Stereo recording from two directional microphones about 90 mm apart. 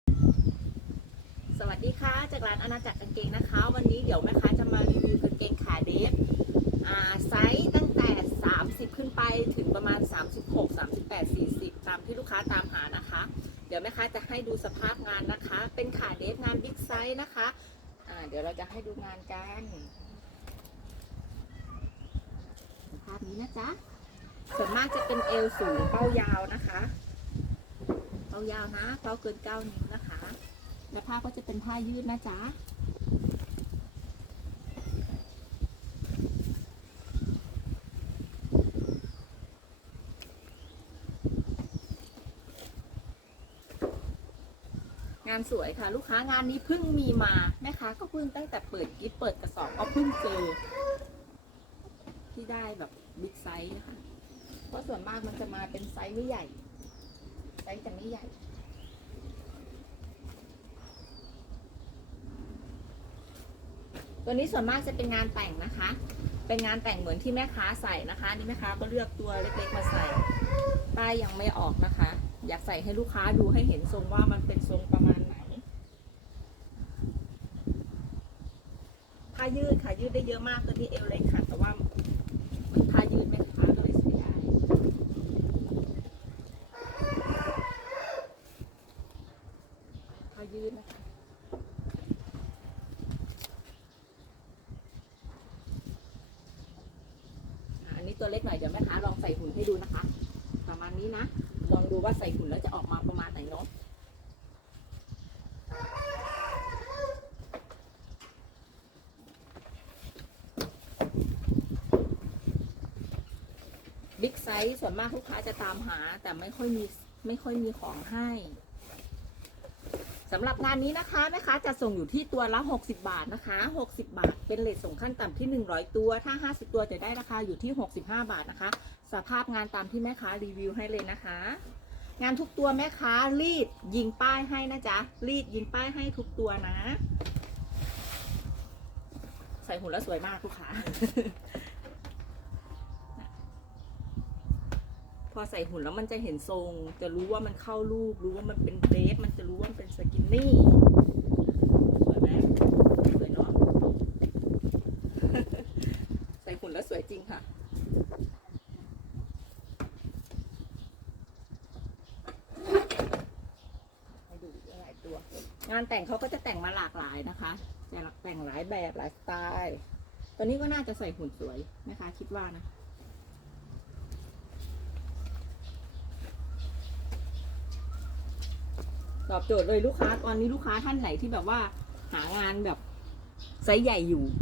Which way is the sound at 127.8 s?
50° left (ahead or behind).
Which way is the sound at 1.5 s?
40° left (ahead or behind).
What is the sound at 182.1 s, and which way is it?
Speech, 70° left (ahead or behind).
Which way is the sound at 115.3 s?
45° left (ahead or behind).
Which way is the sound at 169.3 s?
40° left (ahead or behind).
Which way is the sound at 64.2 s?
35° left (ahead or behind).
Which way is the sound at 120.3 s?
40° left (ahead or behind).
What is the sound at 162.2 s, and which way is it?
Wood, 45° right (ahead or behind).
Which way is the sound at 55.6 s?
35° left (ahead or behind).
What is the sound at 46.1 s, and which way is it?
Speech, 45° left (ahead or behind).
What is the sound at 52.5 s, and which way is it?
Speech, 45° left (ahead or behind).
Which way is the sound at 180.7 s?
50° left (ahead or behind).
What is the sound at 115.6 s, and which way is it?
A woman's voice, 35° left (ahead or behind).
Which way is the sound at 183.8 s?
65° left (ahead or behind).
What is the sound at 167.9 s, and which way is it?
Speech, 60° left (ahead or behind).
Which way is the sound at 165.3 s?
40° left (ahead or behind).